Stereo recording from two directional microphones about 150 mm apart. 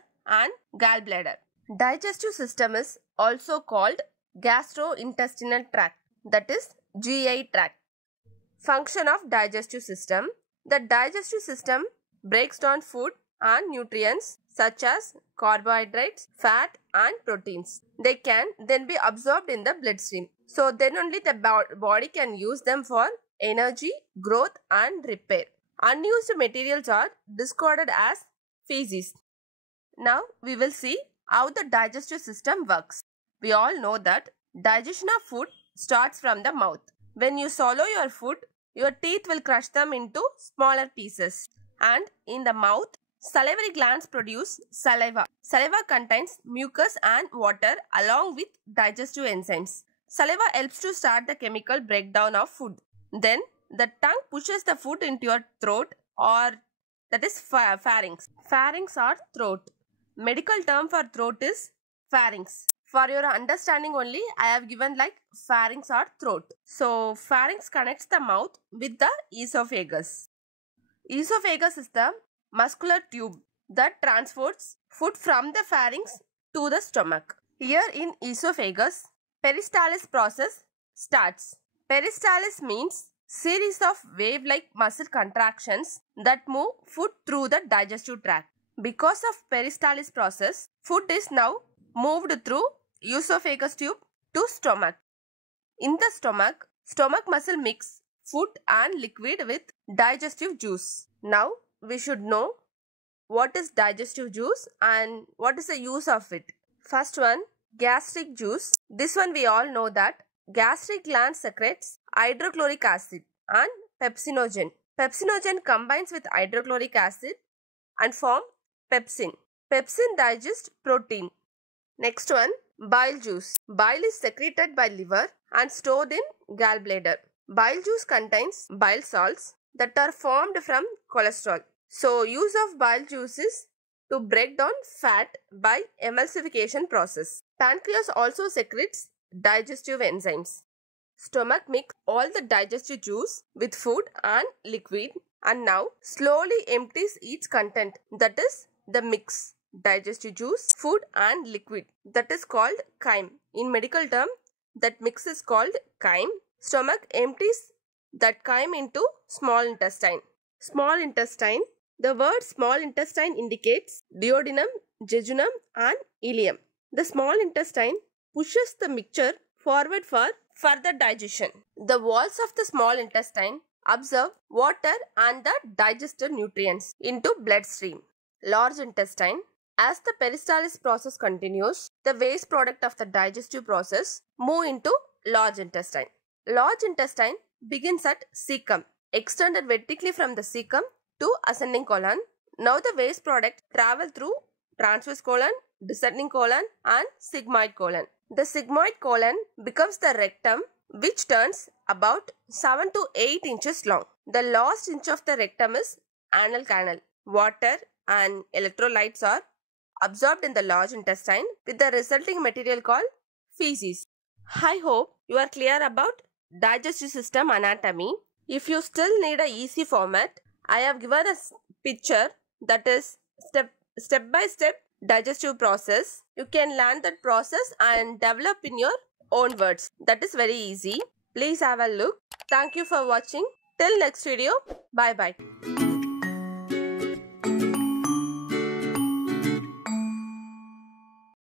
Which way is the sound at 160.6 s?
15° right (ahead or behind).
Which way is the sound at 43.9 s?
45° right (ahead or behind).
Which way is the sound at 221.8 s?
45° right (ahead or behind).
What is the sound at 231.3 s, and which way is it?
A woman's voice, 30° right (ahead or behind).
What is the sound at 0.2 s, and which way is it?
A woman's voice, 40° right (ahead or behind).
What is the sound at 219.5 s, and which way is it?
A woman's voice, 50° right (ahead or behind).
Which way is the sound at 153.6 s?
30° right (ahead or behind).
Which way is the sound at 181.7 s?
25° right (ahead or behind).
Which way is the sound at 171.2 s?
25° right (ahead or behind).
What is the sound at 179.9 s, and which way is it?
Speech, 25° right (ahead or behind).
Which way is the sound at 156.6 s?
25° right (ahead or behind).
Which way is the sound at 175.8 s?
30° right (ahead or behind).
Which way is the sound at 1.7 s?
20° right (ahead or behind).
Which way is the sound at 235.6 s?
Centre (ahead or behind).